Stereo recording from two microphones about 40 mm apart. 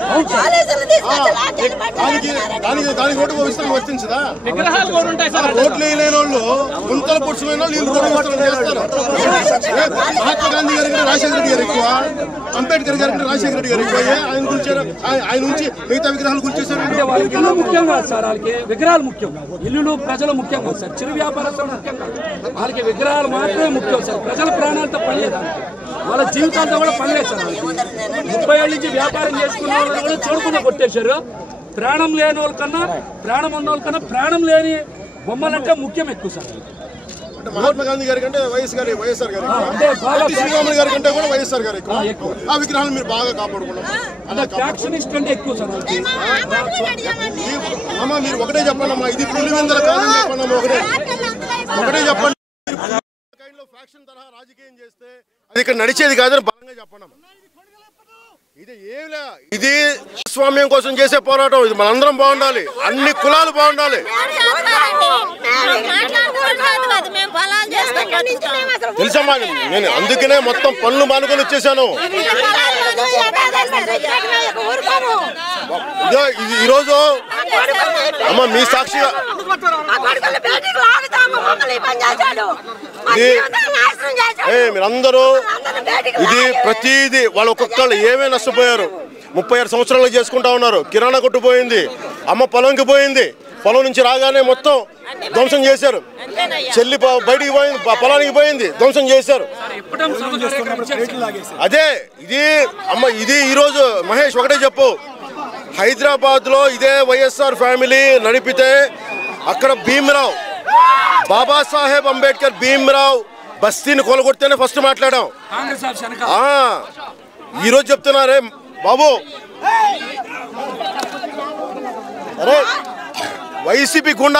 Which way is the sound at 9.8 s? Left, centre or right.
Centre.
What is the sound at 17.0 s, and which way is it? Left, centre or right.
A man's voice, right.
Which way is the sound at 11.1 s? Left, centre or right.
Centre.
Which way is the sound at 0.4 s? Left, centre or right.
Centre.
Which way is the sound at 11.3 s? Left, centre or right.
Centre.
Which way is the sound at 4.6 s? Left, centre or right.
Right.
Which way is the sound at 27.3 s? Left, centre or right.
Centre.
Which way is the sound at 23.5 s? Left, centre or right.
Right.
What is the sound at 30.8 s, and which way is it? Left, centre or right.
A man's voice, right.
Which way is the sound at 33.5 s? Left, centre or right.
Right.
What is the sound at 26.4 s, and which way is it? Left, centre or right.
Speech, centre.